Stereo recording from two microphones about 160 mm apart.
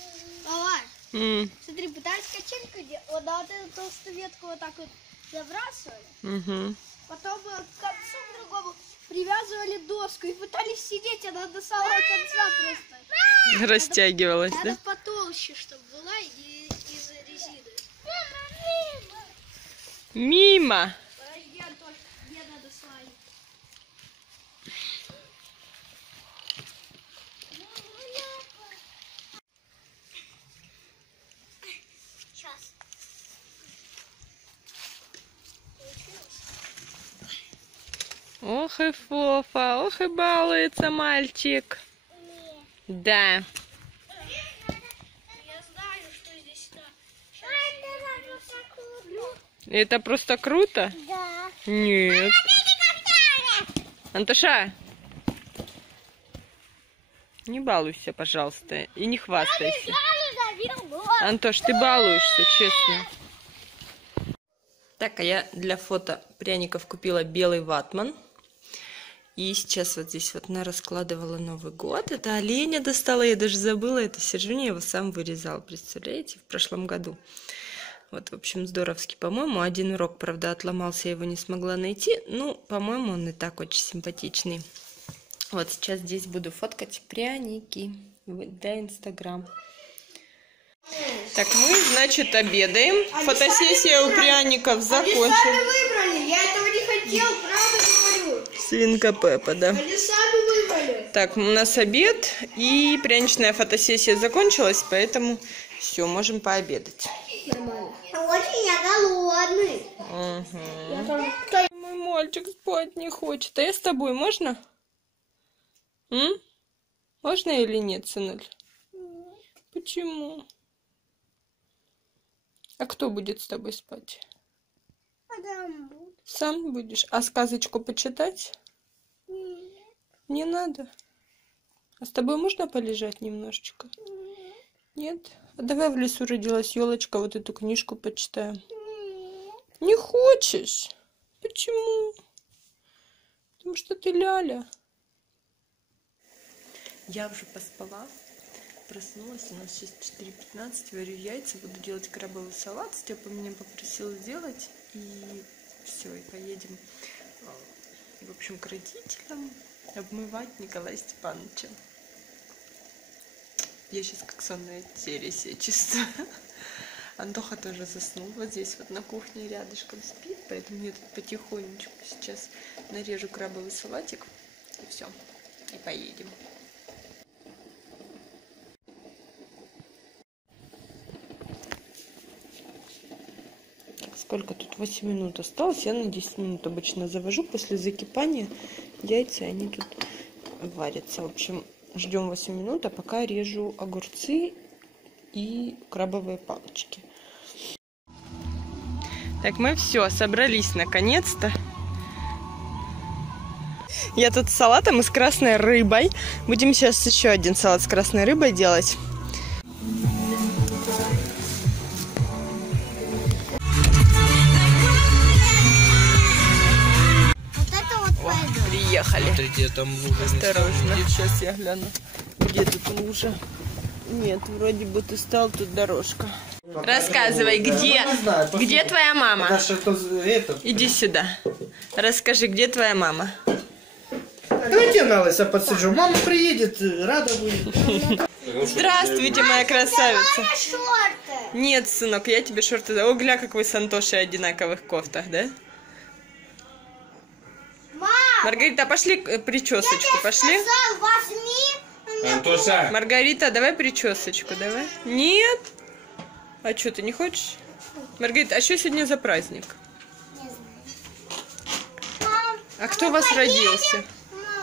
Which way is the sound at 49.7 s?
10° left (ahead or behind).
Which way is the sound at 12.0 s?
45° right (ahead or behind).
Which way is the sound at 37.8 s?
35° left (ahead or behind).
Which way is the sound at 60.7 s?
15° left (ahead or behind).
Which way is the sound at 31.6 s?
45° left (ahead or behind).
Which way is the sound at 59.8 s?
35° left (ahead or behind).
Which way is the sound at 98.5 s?
20° left (ahead or behind).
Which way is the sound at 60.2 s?
35° left (ahead or behind).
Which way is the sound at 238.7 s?
Centre (ahead or behind).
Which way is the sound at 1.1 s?
15° left (ahead or behind).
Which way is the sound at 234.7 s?
25° left (ahead or behind).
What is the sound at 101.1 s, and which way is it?
A woman's voice, 5° left (ahead or behind).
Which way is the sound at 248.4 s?
5° left (ahead or behind).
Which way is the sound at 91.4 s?
10° left (ahead or behind).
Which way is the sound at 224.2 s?
65° right (ahead or behind).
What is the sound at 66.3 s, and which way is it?
Speech, 10° left (ahead or behind).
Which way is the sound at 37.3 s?
35° left (ahead or behind).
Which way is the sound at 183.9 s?
5° left (ahead or behind).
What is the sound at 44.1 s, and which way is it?
Children playing, 45° left (ahead or behind).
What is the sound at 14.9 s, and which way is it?
Speech, 90° left.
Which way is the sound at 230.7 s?
10° left (ahead or behind).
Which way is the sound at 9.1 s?
30° left (ahead or behind).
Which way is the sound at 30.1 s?
50° left (ahead or behind).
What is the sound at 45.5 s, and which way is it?
Music, 45° left (ahead or behind).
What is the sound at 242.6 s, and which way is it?
Speech, 5° left (ahead or behind).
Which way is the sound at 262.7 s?
Centre (ahead or behind).